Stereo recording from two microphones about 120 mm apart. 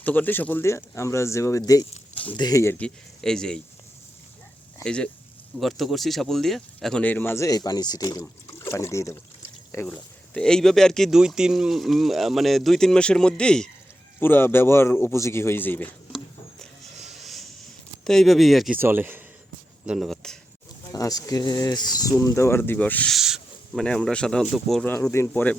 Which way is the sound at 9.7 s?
10° left (ahead or behind).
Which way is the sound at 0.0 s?
15° left (ahead or behind).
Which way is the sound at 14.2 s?
20° left (ahead or behind).